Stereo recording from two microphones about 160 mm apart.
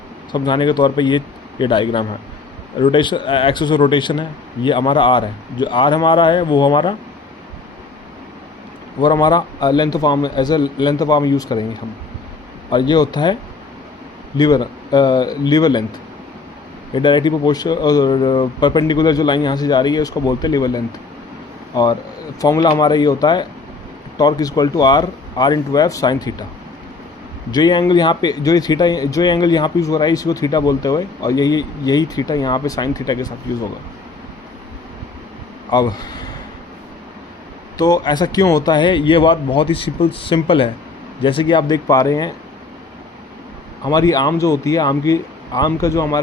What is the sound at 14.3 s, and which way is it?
Speech, 25° left (ahead or behind).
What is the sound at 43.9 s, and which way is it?
A man's voice, 25° left (ahead or behind).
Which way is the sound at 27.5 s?
25° left (ahead or behind).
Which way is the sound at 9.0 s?
25° left (ahead or behind).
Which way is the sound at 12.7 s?
25° left (ahead or behind).